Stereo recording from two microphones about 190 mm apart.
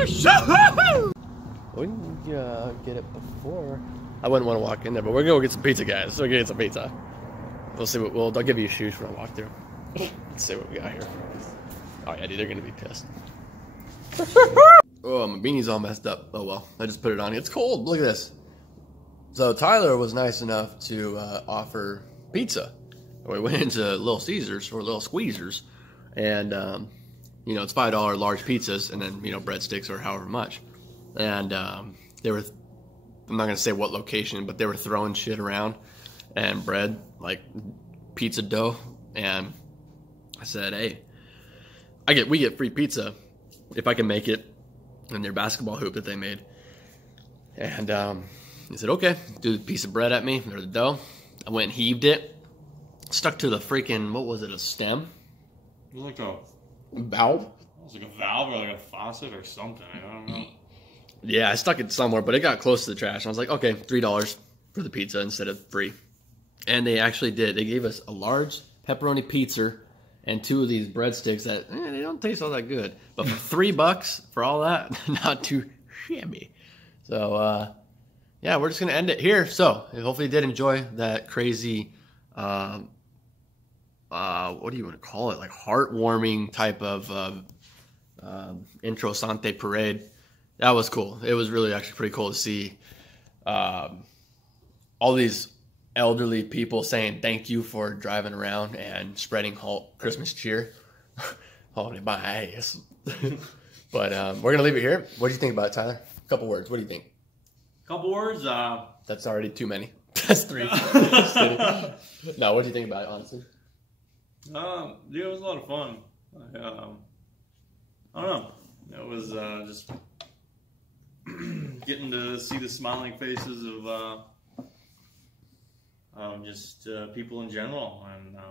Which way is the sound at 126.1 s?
25° right (ahead or behind).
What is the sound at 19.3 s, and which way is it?
Speech, 15° left (ahead or behind).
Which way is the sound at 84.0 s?
5° right (ahead or behind).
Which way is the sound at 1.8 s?
15° right (ahead or behind).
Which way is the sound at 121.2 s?
10° right (ahead or behind).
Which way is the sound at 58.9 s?
20° right (ahead or behind).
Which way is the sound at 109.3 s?
Centre (ahead or behind).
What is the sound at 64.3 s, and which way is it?
Speech, 5° left (ahead or behind).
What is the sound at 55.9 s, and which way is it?
Speech, 15° right (ahead or behind).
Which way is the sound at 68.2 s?
20° left (ahead or behind).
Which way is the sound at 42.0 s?
Centre (ahead or behind).